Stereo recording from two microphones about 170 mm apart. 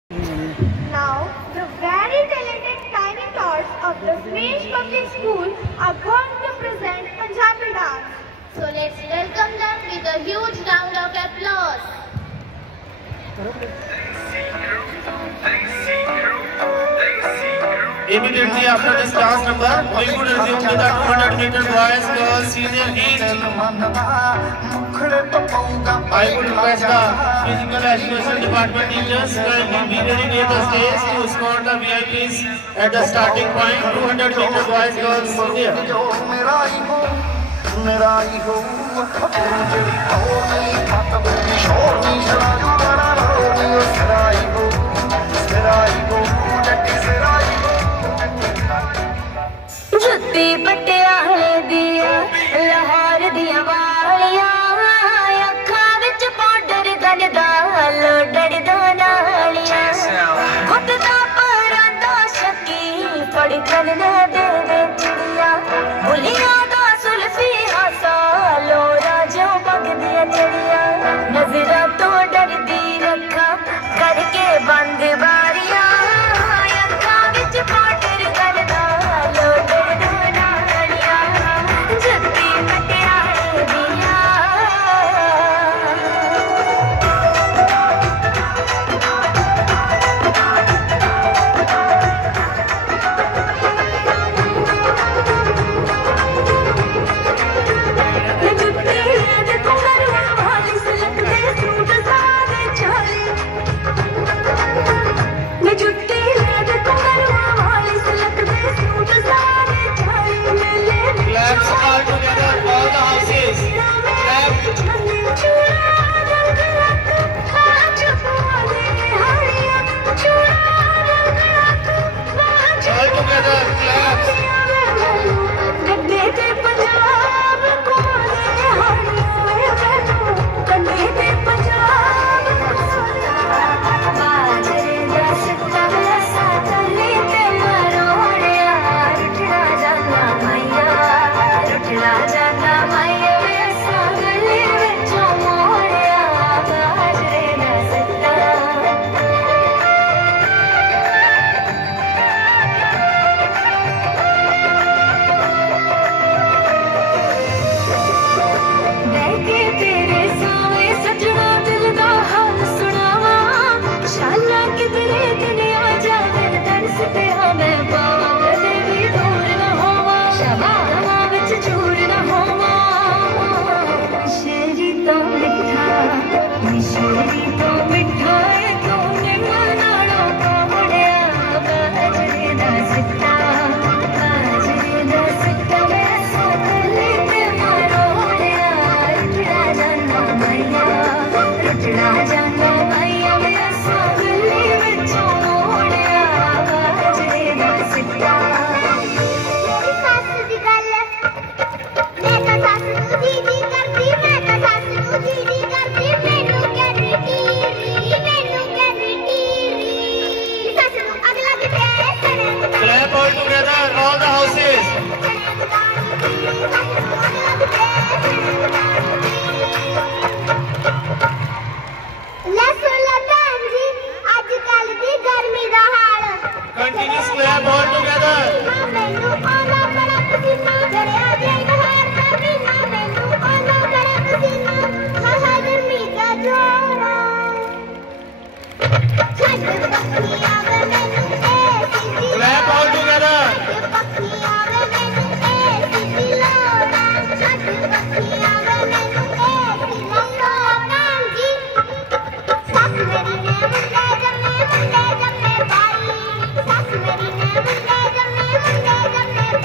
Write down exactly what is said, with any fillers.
Now, the very talented tiny tots of the French Public School are going to present Punjabi dance. So let's welcome them with a huge round of applause. Immediately after this dance number, we would resume with the two hundred meter boys girls senior heat. I would request the physical education department teachers kindly be ready near the stage to escort the V I Ps at the starting point. two hundred meter boys girls senior. जुत्ती पटियाले दिया लाहौर दिया वालियां अखां विच powder गलदा loader दो नालियां गुट दा परांदा shaky फड़ कलना दे चिड़िया बुलियां दा सुल्फी हासा लोरा जो बगदिया चिड़िया नजरा तो डरदी रखा करके बंद बारियां अखां विच पाउडर गलदा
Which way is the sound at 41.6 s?
20° right (ahead or behind).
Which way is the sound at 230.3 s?
30° right (ahead or behind).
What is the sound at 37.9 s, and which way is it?
Music, 20° right (ahead or behind).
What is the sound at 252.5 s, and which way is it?
Music, 20° right (ahead or behind).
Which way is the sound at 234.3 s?
15° right (ahead or behind).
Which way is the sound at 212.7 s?
20° right (ahead or behind).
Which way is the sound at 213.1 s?
20° right (ahead or behind).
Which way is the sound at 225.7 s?
15° right (ahead or behind).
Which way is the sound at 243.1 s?
40° right (ahead or behind).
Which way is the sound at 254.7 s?
35° right (ahead or behind).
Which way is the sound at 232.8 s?
35° right (ahead or behind).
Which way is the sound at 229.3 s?
20° right (ahead or behind).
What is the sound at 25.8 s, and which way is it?
Music, 20° right (ahead or behind).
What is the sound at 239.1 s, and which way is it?
Music, 35° right (ahead or behind).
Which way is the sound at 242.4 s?
15° right (ahead or behind).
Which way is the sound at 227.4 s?
20° right (ahead or behind).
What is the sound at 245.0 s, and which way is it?
Music, 35° right (ahead or behind).